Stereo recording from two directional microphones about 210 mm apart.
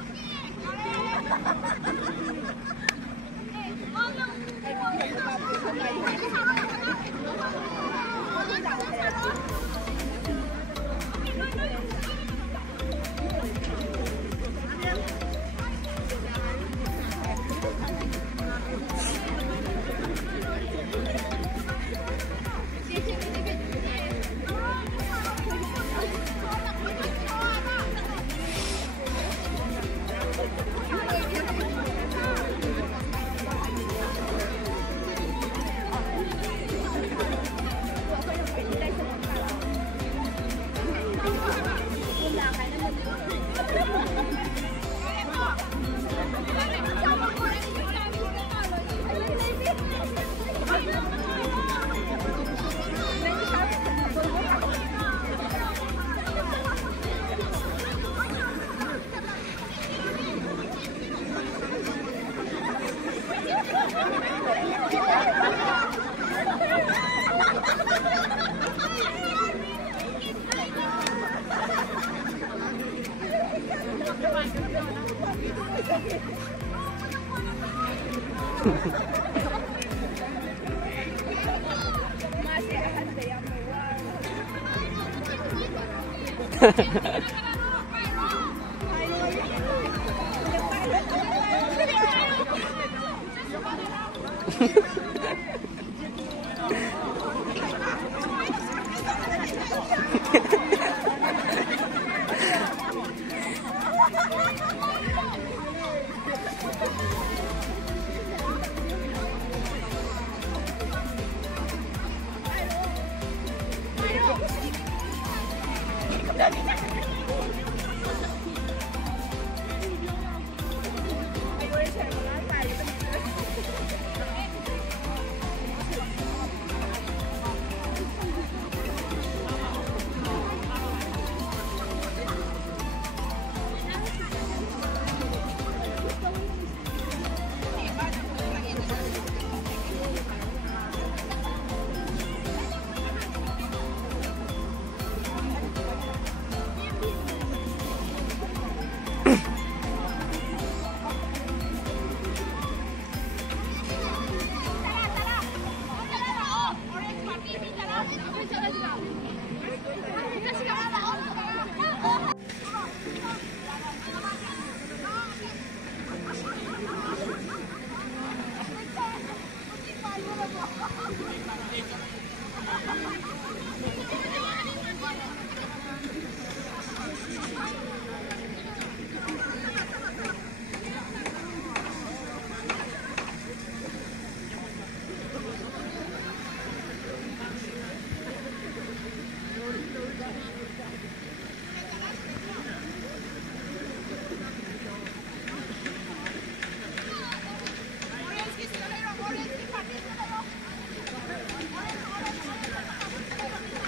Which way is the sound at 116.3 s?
45° right (ahead or behind).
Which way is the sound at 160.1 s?
55° right (ahead or behind).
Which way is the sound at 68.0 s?
55° right (ahead or behind).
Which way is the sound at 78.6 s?
10° right (ahead or behind).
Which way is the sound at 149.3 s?
10° right (ahead or behind).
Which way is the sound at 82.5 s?
45° right (ahead or behind).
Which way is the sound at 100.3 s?
15° right (ahead or behind).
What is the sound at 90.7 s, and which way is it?
Chatter, 50° right (ahead or behind).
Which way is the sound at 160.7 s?
10° right (ahead or behind).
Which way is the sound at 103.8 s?
45° right (ahead or behind).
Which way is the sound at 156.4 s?
5° right (ahead or behind).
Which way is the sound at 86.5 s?
10° right (ahead or behind).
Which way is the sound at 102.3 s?
15° right (ahead or behind).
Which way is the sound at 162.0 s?
25° right (ahead or behind).